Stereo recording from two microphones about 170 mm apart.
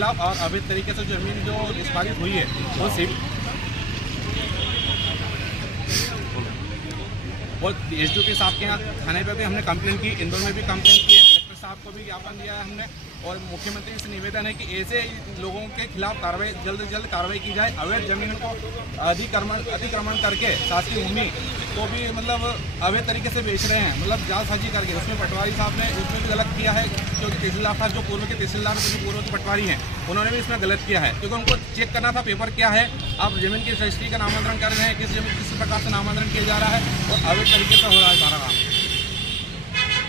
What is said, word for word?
और अवैध तरीके से जमीन जो निष्पादित हुई है वो सिविल और एस डी ओ पी साहब के यहाँ थाने पे भी हमने कंप्लेंट की, इंदौर में भी कंप्लेंट की है, कलेक्टर साहब को भी ज्ञापन दिया है हमने और मुख्यमंत्री से निवेदन है कि ऐसे लोगों के खिलाफ कार्रवाई जल्द से जल्द कार्रवाई की जाए। अवैध जमीन को अतिक्रमण अतिक्रमण करके शासकीय भूमि को भी मतलब अवैध तरीके से बेच रहे हैं, मतलब जालसाजी करके। उसमें पटवारी साहब ने उसमें भी गलत किया है, क्योंकि तहसीलदार साहब जो पूर्व के तहसीलदार जो पूर्व के पटवारी हैं उन्होंने भी इसमें गलत किया है, क्योंकि उनको चेक करना था पेपर क्या है, आप जमीन की रजिस्ट्री का नामांतरण कर रहे हैं, किस जमीन किस प्रकार से नामांतरण किया जा रहा है और अवैध तरीके से हो रहा है सारा काम।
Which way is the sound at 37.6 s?
35° left (ahead or behind).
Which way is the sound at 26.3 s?
40° left (ahead or behind).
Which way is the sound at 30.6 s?
40° left (ahead or behind).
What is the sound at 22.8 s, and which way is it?
Speech, 40° left (ahead or behind).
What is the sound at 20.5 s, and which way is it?
Speech, 40° left (ahead or behind).